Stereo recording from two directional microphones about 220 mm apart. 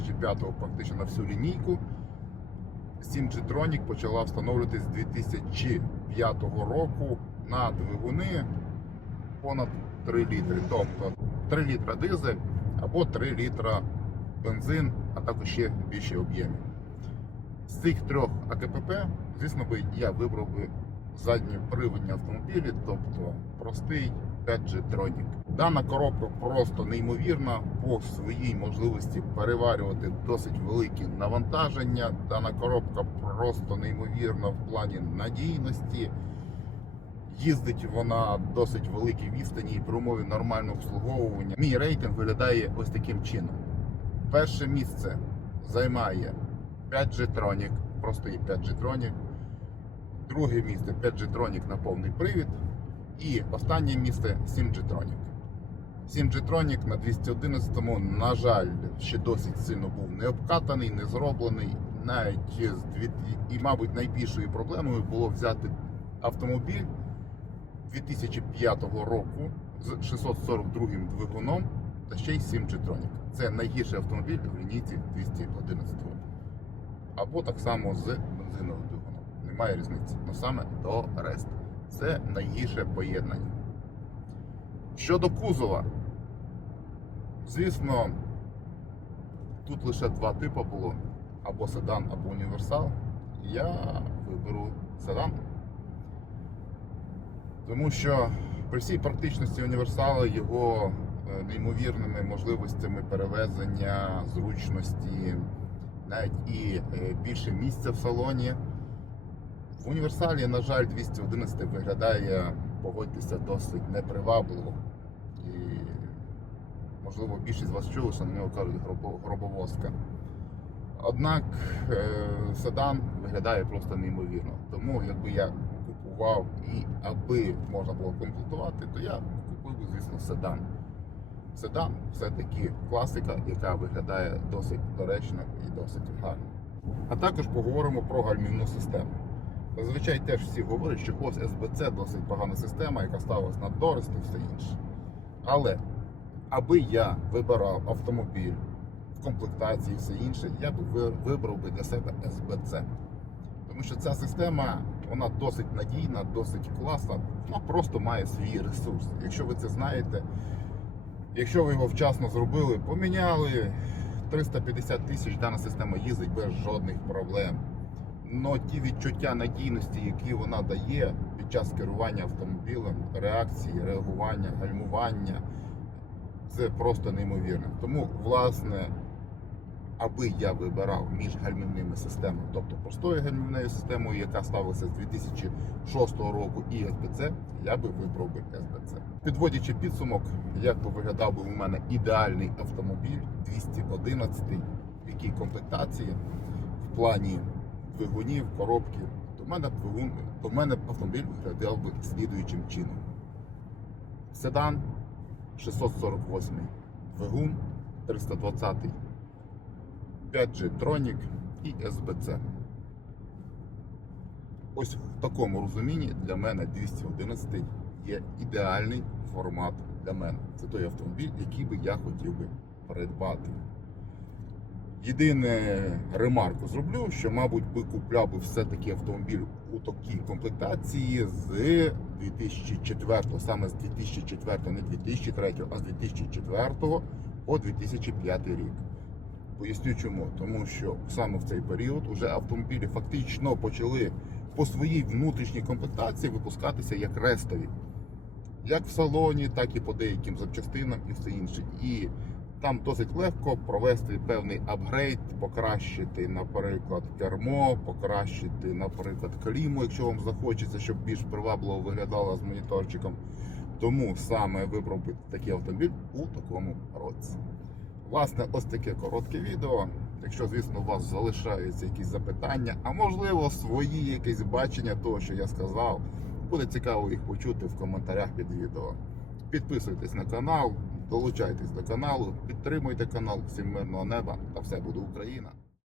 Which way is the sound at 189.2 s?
10° right (ahead or behind).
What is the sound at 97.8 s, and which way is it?
Speech, 15° right (ahead or behind).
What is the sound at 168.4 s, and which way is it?
Speech, 15° right (ahead or behind).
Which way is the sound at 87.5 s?
15° right (ahead or behind).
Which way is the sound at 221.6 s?
10° right (ahead or behind).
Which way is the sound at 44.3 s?
15° right (ahead or behind).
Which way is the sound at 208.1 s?
10° right (ahead or behind).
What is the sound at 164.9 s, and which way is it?
Speech, 10° right (ahead or behind).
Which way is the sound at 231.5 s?
10° right (ahead or behind).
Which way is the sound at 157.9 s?
10° right (ahead or behind).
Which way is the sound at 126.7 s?
15° right (ahead or behind).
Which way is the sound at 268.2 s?
15° right (ahead or behind).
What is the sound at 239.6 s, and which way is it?
Speech, 15° right (ahead or behind).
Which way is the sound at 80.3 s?
10° right (ahead or behind).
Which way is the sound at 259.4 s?
10° right (ahead or behind).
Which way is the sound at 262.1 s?
10° right (ahead or behind).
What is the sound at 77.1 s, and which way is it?
Speech, 10° right (ahead or behind).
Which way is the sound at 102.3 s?
15° right (ahead or behind).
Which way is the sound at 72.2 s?
15° right (ahead or behind).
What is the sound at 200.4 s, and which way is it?
Speech, 15° right (ahead or behind).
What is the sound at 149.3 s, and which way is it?
Speech, 15° right (ahead or behind).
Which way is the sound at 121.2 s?
15° right (ahead or behind).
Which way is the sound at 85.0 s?
5° right (ahead or behind).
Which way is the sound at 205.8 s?
10° right (ahead or behind).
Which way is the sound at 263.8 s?
10° right (ahead or behind).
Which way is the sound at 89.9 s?
10° right (ahead or behind).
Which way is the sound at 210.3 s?
10° right (ahead or behind).